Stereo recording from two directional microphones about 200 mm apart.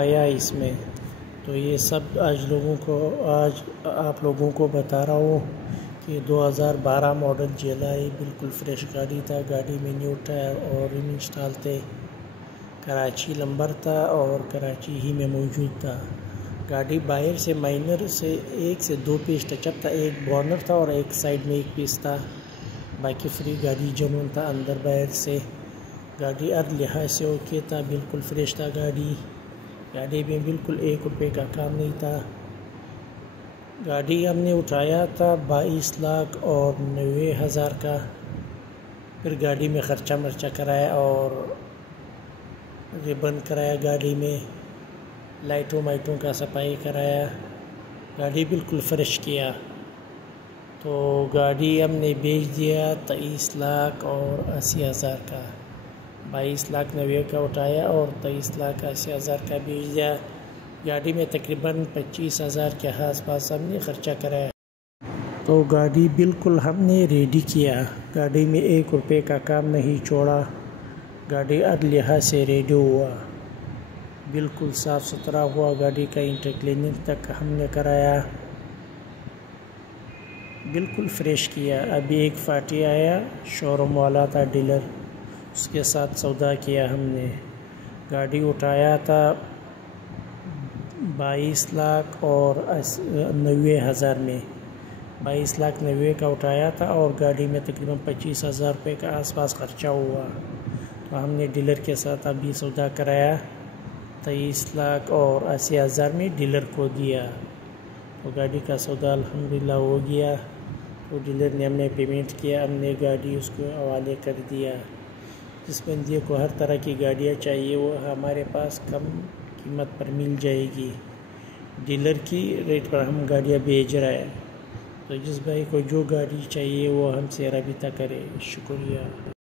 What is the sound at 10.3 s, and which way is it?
Speech, 30° left (ahead or behind).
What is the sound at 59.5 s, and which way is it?
Speech, 30° left (ahead or behind).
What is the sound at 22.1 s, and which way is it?
Speech, 30° left (ahead or behind).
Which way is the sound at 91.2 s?
45° left (ahead or behind).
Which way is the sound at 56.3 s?
30° left (ahead or behind).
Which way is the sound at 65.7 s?
45° left (ahead or behind).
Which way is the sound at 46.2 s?
30° left (ahead or behind).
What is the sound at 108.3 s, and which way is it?
Speech, 40° left (ahead or behind).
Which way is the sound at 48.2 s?
25° left (ahead or behind).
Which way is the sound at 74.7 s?
40° left (ahead or behind).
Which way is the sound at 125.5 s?
35° left (ahead or behind).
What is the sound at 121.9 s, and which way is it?
Speech, 40° left (ahead or behind).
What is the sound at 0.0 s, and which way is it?
Speech, 35° left (ahead or behind).